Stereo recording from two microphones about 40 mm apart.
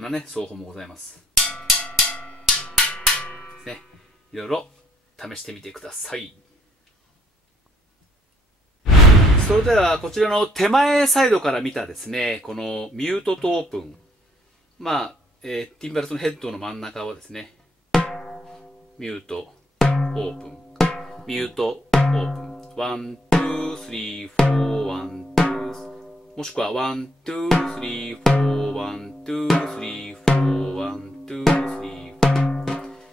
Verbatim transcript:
なね奏法もございますね。いろいろ試してみてください。それではこちらの手前サイドから見たですね、このミュートとオープン、まあ、えー、ティンバルスのヘッドの真ん中をですね、ミュートオープンミュートオープンワンツースリーフォーワンツーもしくはワンツースリーフォーワンツースリーフォーワンツースリーフォー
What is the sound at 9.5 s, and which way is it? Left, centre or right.
Speech, centre.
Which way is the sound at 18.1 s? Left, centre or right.
Centre.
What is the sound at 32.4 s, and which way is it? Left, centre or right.
Drum, centre.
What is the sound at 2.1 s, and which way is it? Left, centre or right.
Music, left.